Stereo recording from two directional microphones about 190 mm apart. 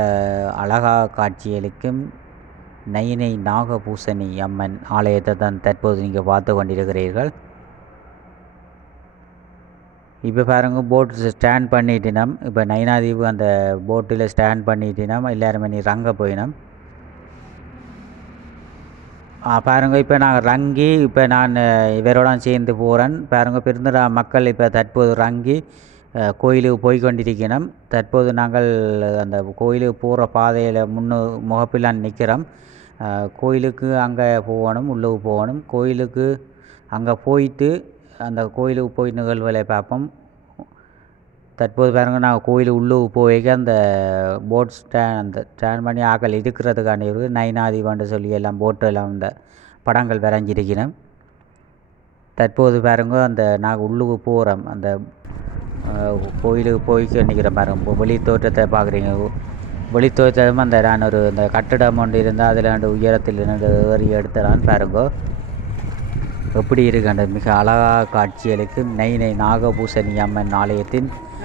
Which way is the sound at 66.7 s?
45° right (ahead or behind).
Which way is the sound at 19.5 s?
40° right (ahead or behind).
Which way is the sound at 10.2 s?
40° right (ahead or behind).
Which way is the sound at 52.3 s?
45° right (ahead or behind).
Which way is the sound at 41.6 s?
40° right (ahead or behind).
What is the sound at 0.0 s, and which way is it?
A man's voice, 35° right (ahead or behind).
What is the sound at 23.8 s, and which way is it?
Speech, 40° right (ahead or behind).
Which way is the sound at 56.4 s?
35° right (ahead or behind).